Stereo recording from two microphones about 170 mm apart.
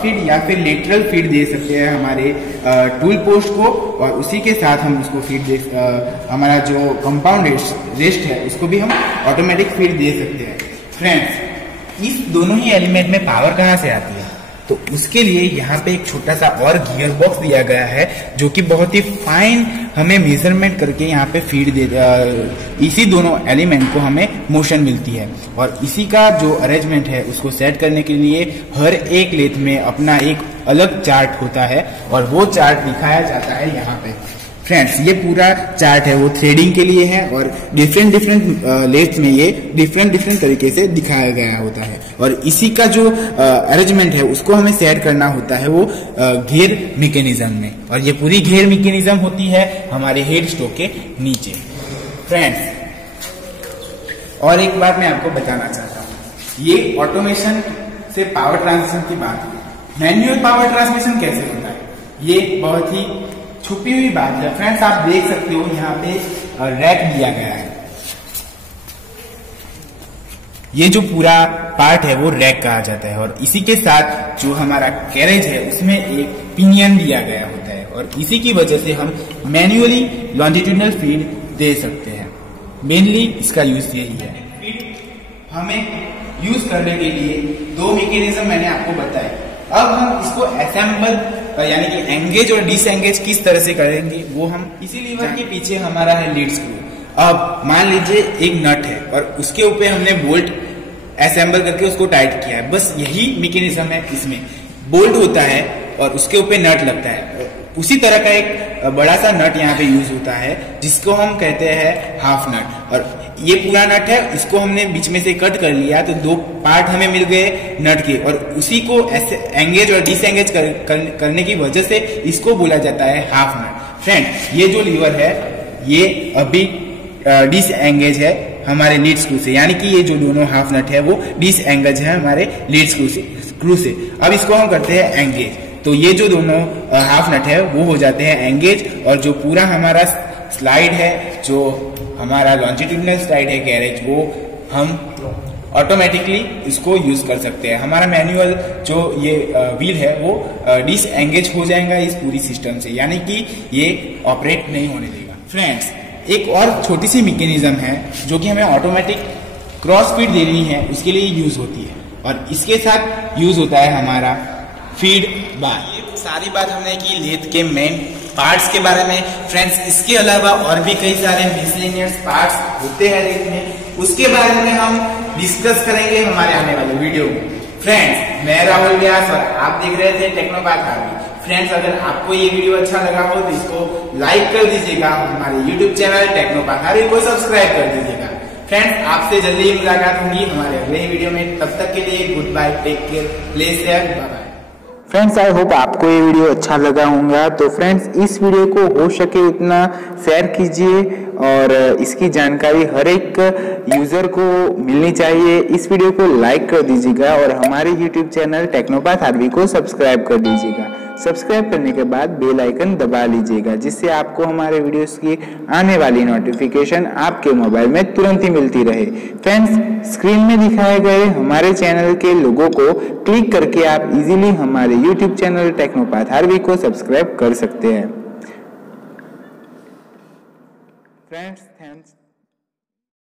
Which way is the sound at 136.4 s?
50° right (ahead or behind).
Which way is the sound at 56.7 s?
10° right (ahead or behind).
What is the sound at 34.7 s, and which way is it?
A man's voice, 65° right (ahead or behind).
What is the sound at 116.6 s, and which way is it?
A woman's voice, 45° right (ahead or behind).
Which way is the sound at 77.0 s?
35° right (ahead or behind).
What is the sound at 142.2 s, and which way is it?
A man's voice, 40° right (ahead or behind).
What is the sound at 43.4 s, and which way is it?
A man's voice, 30° right (ahead or behind).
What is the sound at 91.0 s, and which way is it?
A man's voice, 30° right (ahead or behind).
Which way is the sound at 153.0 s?
90° right.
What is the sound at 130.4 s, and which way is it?
Speech, 60° right (ahead or behind).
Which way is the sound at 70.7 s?
45° right (ahead or behind).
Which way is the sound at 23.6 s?
80° right.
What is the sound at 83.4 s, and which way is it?
A man's voice, 25° right (ahead or behind).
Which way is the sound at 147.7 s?
40° right (ahead or behind).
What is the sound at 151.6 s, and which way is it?
A man's voice, 45° right (ahead or behind).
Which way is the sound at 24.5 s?
45° right (ahead or behind).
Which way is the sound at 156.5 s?
45° right (ahead or behind).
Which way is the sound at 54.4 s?
25° right (ahead or behind).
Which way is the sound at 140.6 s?
40° right (ahead or behind).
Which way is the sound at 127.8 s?
90° right.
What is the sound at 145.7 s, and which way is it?
A man's voice, 35° right (ahead or behind).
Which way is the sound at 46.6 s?
60° right (ahead or behind).